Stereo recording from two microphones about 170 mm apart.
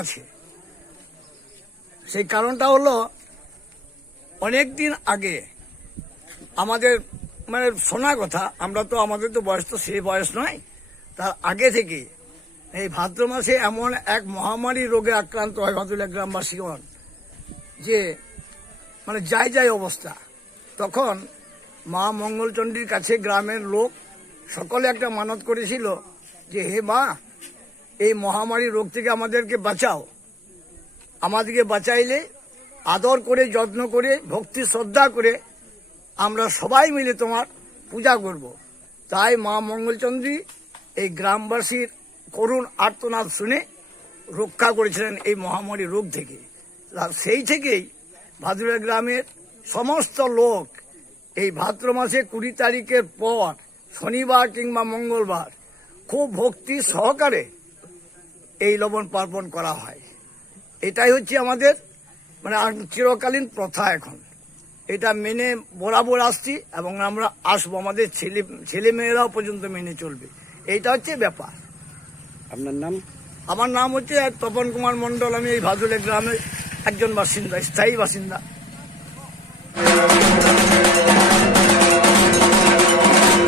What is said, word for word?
আছে। সেই কারণটা হলো অনেক দিন আগে আমাদের মানে শোনা কথা, আমরা তো আমাদের তো বয়স তো সেই বয়স নয়, তার আগে থেকে এই ভাদ্র মাসে এমন এক মহামারী রোগে আক্রান্ত হয় ভাদুলিয়া গ্রামবাসীগণ যে মানে যাই যাই অবস্থা। তখন মা মঙ্গলচণ্ডীর কাছে গ্রামের লোক সকলে একটা মানত করেছিল যে হে মা, এই মহামারী রোগ থেকে আমাদেরকে বাঁচাও, আমাদেরকে বাঁচাইলে আদর করে যত্ন করে ভক্তি শ্রদ্ধা করে আমরা সবাই মিলে তোমার পূজা করব। তাই মা মঙ্গলচণ্ডী এই গ্রামবাসীর করুণ আর্তনাদ শুনে রক্ষা করেছিলেন এই মহামারী রোগ থেকে। সেই থেকেই ভাদুলিয়া গ্রামের সমস্ত লোক এই ভাদ্র মাসে কুড়ি তারিখের পর শনিবার কিংবা মঙ্গলবার খুব ভক্তি সহকারে এই লবণ পার্বণ করা হয়। এটাই হচ্ছে আমাদের মানে চিরকালীন প্রথা। এখন এটা মেনে বরাবর আসছি এবং আমরা আসবো, আমাদের ছেলে ছেলে মেয়েরাও পর্যন্ত মেনে চলবে। এইটা হচ্ছে ব্যাপার। আপনার নাম? আমার নাম হচ্ছে তপন কুমার মণ্ডল। আমি এই ভাদুলিয়া গ্রামের একজন বাসিন্দা, স্থায়ী বাসিন্দা।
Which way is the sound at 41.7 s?
20° right (ahead or behind).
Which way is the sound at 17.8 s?
25° right (ahead or behind).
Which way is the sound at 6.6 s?
10° right (ahead or behind).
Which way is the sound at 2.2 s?
25° right (ahead or behind).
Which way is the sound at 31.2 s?
15° right (ahead or behind).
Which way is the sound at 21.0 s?
20° right (ahead or behind).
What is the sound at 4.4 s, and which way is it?
Speech, 10° right (ahead or behind).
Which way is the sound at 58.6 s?
15° right (ahead or behind).